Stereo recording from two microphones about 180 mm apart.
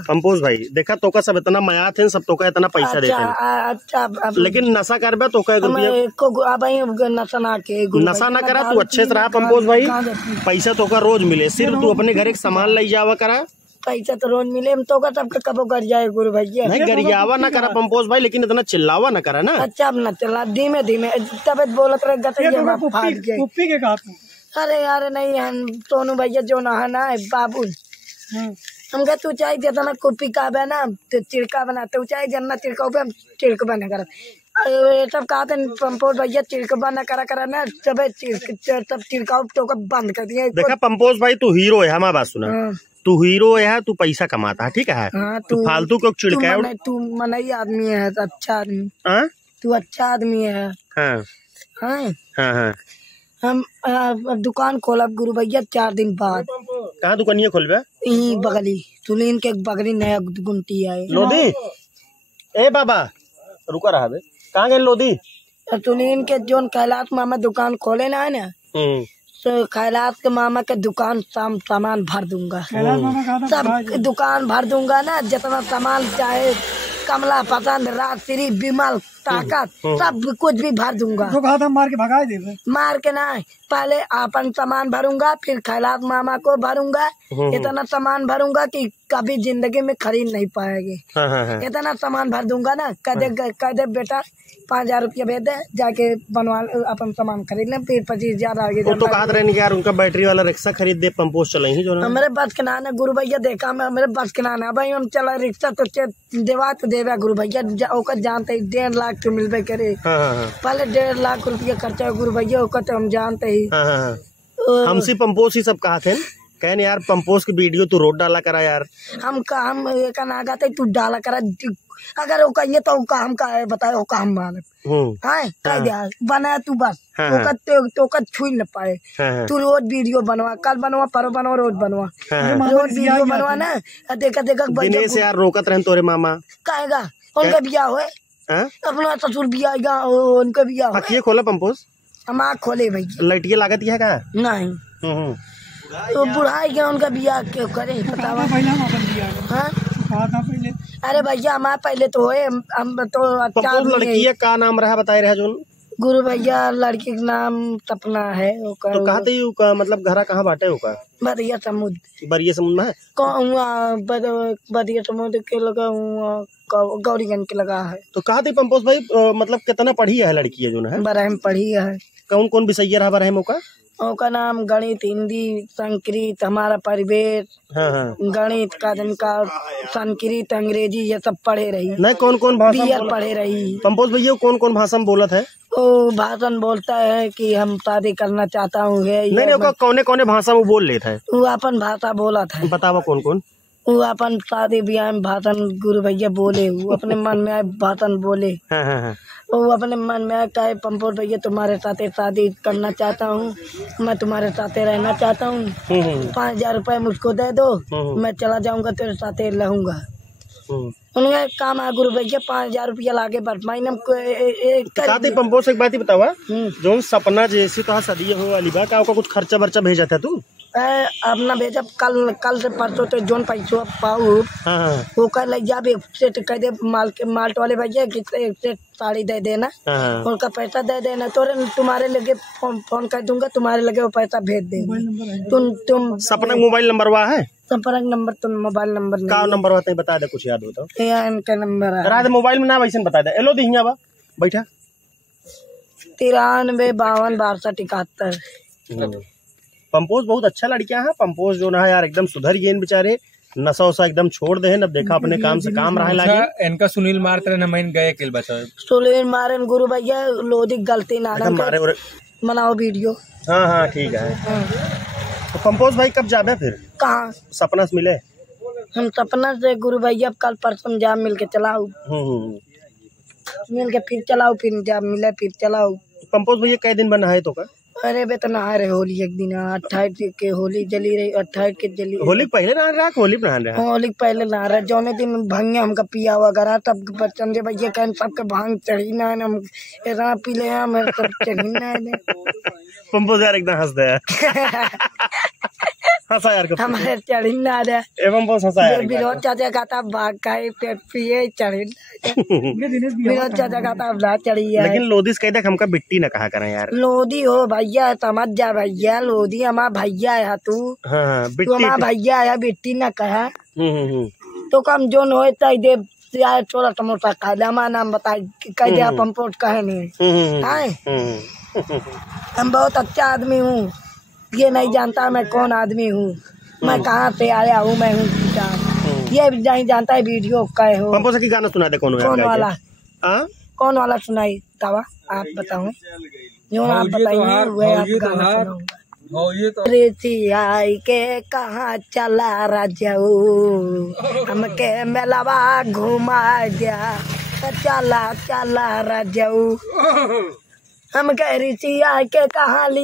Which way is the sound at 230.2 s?
Centre (ahead or behind).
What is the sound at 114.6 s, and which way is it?
Speech, 5° left (ahead or behind).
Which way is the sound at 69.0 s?
Centre (ahead or behind).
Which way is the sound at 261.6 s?
20° left (ahead or behind).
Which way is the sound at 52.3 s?
10° left (ahead or behind).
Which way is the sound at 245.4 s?
Centre (ahead or behind).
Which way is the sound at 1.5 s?
35° left (ahead or behind).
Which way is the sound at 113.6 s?
20° left (ahead or behind).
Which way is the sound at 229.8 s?
25° left (ahead or behind).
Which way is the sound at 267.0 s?
Centre (ahead or behind).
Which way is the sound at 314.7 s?
5° right (ahead or behind).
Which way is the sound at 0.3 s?
20° left (ahead or behind).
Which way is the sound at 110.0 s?
20° left (ahead or behind).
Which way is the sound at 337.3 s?
45° right (ahead or behind).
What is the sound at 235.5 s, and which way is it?
Speech, 20° left (ahead or behind).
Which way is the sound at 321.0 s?
20° left (ahead or behind).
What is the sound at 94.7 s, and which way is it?
Speech, 5° left (ahead or behind).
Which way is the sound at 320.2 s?
20° left (ahead or behind).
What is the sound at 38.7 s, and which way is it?
Speech, 15° left (ahead or behind).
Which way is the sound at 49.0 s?
20° left (ahead or behind).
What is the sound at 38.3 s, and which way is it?
Speech, centre (ahead or behind).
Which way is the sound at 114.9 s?
20° left (ahead or behind).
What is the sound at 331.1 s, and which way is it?
A man's voice, 20° left (ahead or behind).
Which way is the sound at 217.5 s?
15° left (ahead or behind).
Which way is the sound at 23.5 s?
15° right (ahead or behind).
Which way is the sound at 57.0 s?
25° left (ahead or behind).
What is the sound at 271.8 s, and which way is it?
Speech, 20° left (ahead or behind).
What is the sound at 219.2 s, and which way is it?
Speech, 25° left (ahead or behind).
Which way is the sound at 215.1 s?
20° left (ahead or behind).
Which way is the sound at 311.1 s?
20° left (ahead or behind).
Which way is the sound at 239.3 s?
20° left (ahead or behind).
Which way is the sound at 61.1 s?
15° left (ahead or behind).